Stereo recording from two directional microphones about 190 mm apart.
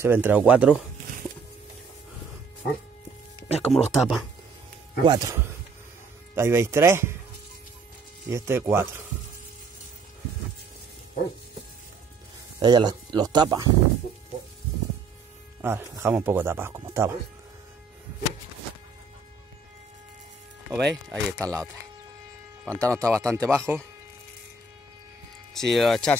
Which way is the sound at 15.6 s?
15° right (ahead or behind).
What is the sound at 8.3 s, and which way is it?
Speech, 15° right (ahead or behind).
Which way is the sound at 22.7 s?
5° left (ahead or behind).